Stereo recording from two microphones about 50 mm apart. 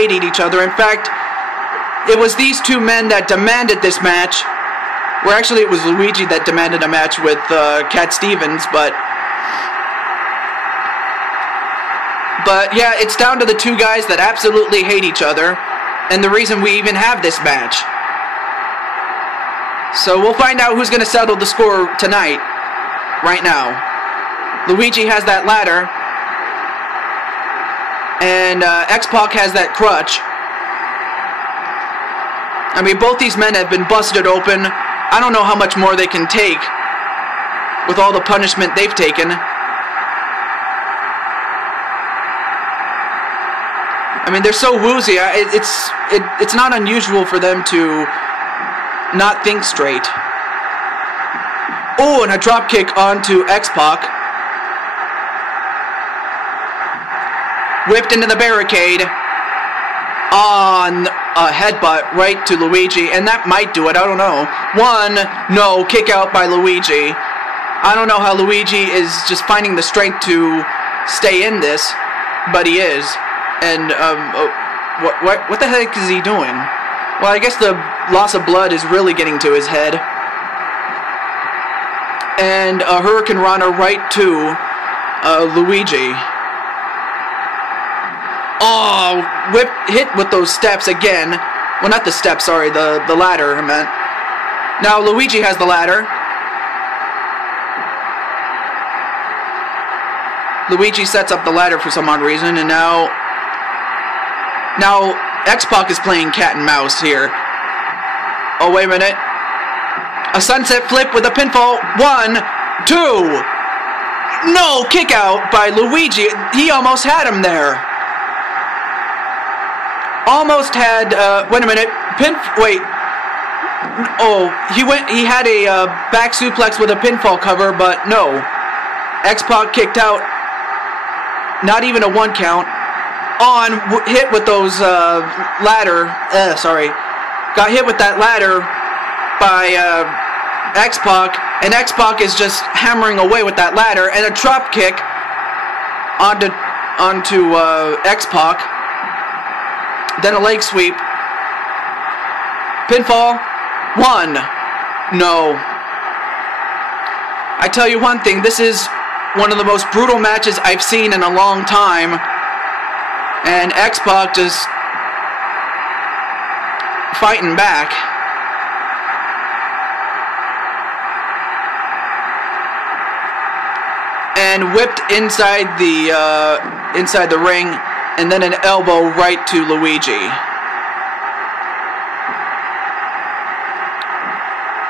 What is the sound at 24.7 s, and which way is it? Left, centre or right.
Speech, centre.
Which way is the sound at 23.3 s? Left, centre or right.
Centre.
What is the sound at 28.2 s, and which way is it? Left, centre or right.
Speech, centre.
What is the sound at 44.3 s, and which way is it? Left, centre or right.
A man's voice, centre.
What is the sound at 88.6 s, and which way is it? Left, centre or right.
Speech, centre.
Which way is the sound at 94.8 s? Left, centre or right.
Centre.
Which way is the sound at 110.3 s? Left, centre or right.
Centre.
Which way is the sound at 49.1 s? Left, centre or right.
Centre.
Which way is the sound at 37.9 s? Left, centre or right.
Centre.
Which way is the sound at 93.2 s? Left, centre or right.
Left.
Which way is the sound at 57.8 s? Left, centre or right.
Centre.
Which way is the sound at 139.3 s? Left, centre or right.
Centre.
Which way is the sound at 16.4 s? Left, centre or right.
Centre.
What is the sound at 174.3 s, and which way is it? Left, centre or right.
Speech, centre.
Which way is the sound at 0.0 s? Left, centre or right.
Centre.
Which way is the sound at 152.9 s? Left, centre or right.
Centre.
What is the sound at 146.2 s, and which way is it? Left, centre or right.
Speech, centre.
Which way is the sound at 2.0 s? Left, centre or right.
Centre.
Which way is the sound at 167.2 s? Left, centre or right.
Centre.